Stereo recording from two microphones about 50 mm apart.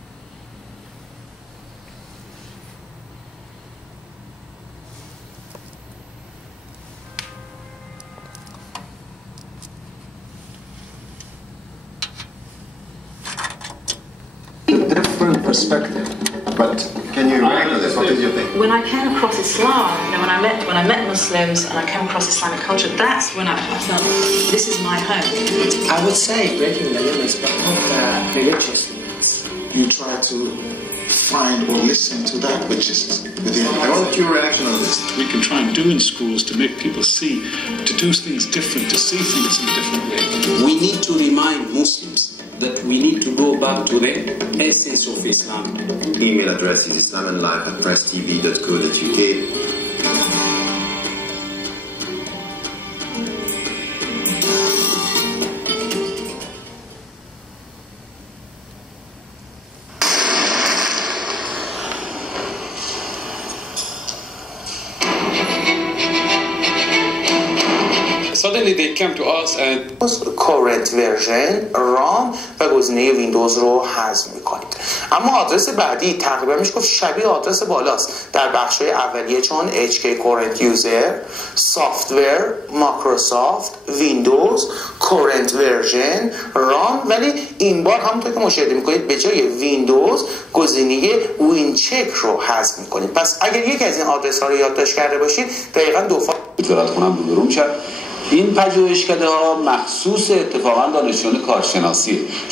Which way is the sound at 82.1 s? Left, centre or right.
Centre.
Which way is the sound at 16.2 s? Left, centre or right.
Centre.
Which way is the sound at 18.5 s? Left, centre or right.
Right.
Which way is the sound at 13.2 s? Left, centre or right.
Centre.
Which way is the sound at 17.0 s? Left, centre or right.
Centre.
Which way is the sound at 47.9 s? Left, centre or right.
Right.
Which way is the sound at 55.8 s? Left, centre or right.
Centre.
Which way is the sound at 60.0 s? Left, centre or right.
Centre.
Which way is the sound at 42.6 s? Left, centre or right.
Right.